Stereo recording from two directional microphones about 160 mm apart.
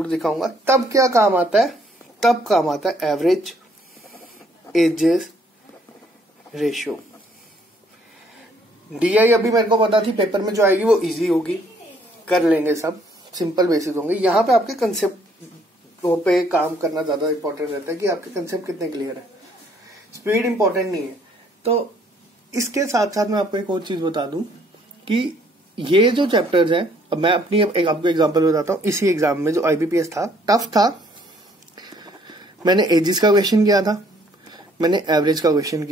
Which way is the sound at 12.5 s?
15° right (ahead or behind).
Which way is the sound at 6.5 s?
Centre (ahead or behind).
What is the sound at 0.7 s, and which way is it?
Speech, 20° right (ahead or behind).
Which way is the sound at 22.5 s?
20° right (ahead or behind).